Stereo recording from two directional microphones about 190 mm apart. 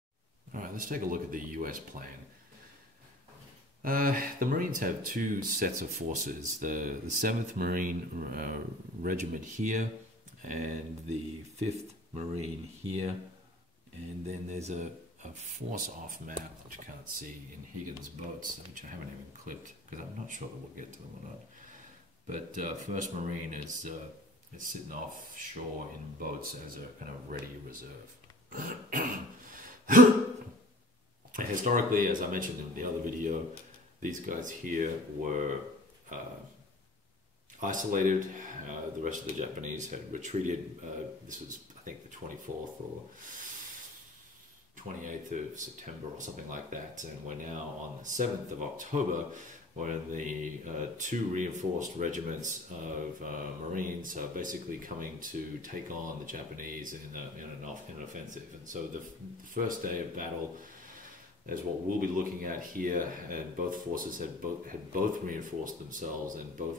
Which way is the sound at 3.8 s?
50° right (ahead or behind).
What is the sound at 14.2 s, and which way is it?
Speech, 35° right (ahead or behind).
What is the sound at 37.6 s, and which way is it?
Speech, 45° right (ahead or behind).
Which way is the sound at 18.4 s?
45° right (ahead or behind).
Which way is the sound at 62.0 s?
45° right (ahead or behind).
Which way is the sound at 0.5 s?
45° right (ahead or behind).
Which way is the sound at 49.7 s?
40° right (ahead or behind).